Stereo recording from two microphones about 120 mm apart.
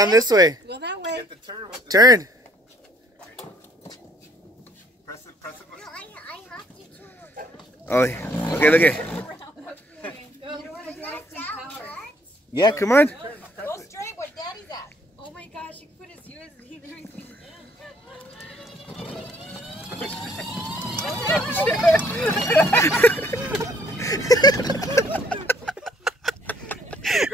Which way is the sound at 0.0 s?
30° right (ahead or behind).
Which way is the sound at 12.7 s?
25° left (ahead or behind).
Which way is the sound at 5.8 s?
5° left (ahead or behind).